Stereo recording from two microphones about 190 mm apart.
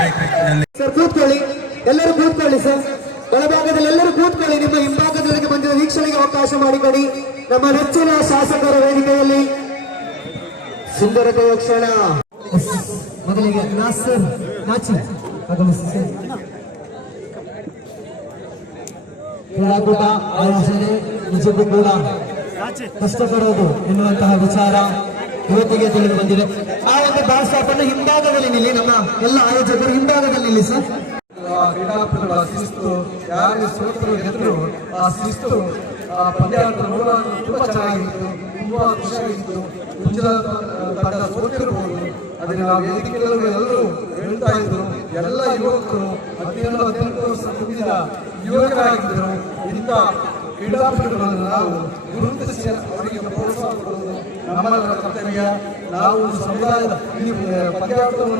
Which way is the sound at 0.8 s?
55° left (ahead or behind).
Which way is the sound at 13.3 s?
50° left (ahead or behind).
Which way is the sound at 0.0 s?
65° right (ahead or behind).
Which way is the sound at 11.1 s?
50° left (ahead or behind).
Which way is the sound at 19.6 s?
35° left (ahead or behind).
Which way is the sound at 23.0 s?
35° left (ahead or behind).